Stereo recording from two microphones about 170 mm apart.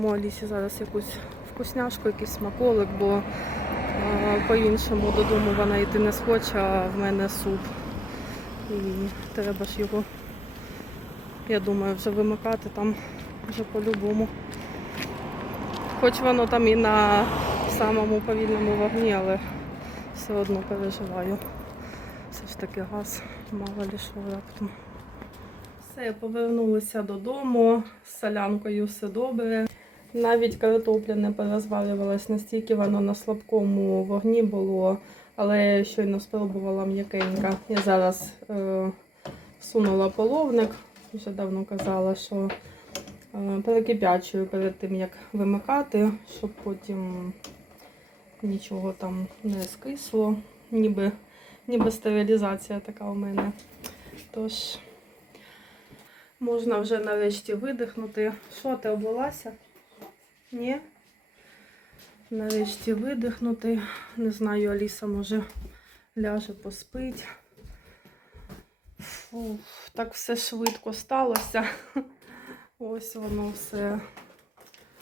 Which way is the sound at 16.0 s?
25° left (ahead or behind).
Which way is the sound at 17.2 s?
45° left (ahead or behind).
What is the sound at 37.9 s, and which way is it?
Speech, 10° right (ahead or behind).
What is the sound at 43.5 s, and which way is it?
Speech, 15° right (ahead or behind).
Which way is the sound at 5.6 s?
20° left (ahead or behind).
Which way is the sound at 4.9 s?
55° left (ahead or behind).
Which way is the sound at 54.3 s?
Centre (ahead or behind).